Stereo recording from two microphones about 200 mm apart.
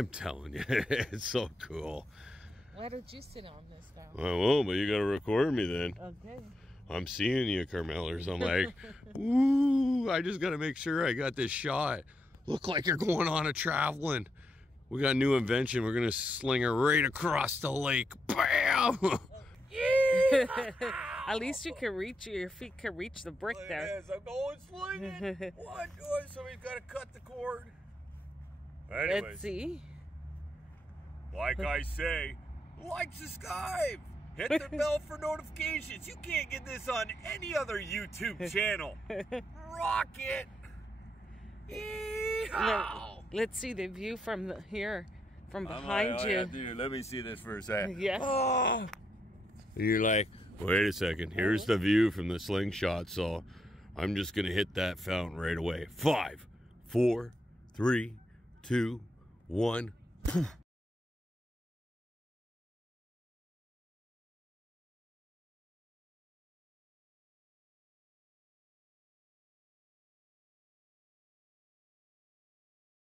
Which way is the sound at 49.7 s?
45° left (ahead or behind).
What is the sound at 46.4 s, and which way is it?
Speech, 25° left (ahead or behind).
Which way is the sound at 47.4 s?
10° left (ahead or behind).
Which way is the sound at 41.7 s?
Centre (ahead or behind).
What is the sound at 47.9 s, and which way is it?
Speech, 5° right (ahead or behind).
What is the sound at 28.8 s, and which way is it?
Speech, 5° right (ahead or behind).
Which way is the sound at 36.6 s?
Centre (ahead or behind).